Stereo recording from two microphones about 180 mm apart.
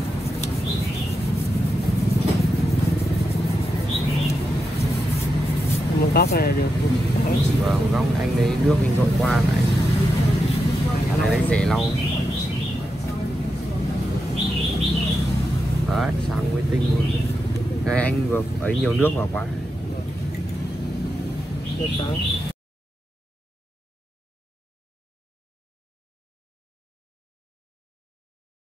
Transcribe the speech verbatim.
Một góc này là được. Vâng, góc anh lấy nước mình dội qua này. Cái này lấy rẻ lau. Đấy, sáng mới tinh luôn. Cái này anh vừa ấy nhiều nước vào quá. Rất sáng.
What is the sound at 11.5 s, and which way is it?
Speech, 5° left (ahead or behind).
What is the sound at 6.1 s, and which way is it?
Speech, 60° left (ahead or behind).